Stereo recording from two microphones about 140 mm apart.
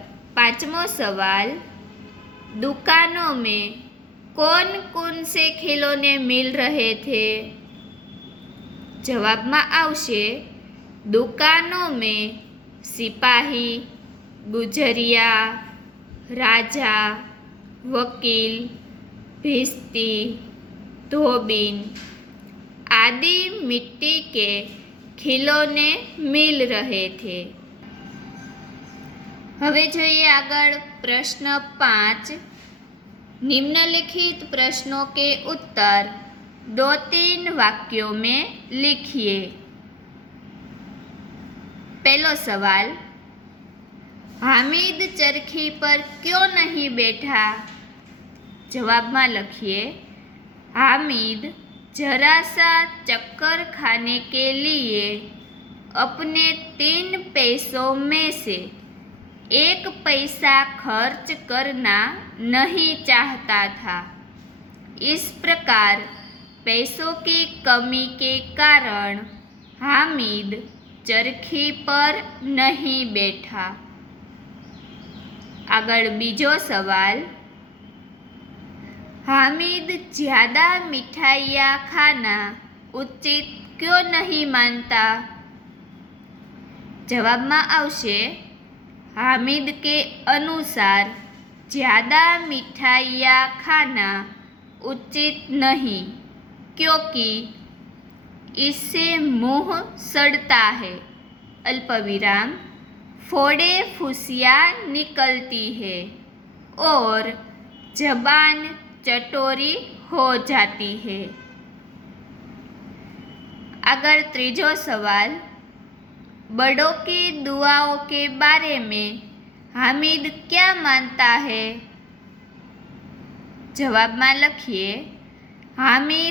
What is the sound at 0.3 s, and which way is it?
A woman's voice, 15° right (ahead or behind).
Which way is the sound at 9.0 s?
5° right (ahead or behind).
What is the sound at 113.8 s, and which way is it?
A woman's voice, 10° right (ahead or behind).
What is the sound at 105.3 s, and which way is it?
A woman's voice, 15° right (ahead or behind).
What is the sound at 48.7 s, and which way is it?
A woman's voice, 15° right (ahead or behind).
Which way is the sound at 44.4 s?
25° right (ahead or behind).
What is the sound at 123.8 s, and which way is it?
A woman's voice, 5° right (ahead or behind).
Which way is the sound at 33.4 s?
40° right (ahead or behind).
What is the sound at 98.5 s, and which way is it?
Speech, 10° right (ahead or behind).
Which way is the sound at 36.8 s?
15° right (ahead or behind).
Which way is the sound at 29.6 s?
20° right (ahead or behind).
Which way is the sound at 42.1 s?
20° right (ahead or behind).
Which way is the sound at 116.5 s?
15° right (ahead or behind).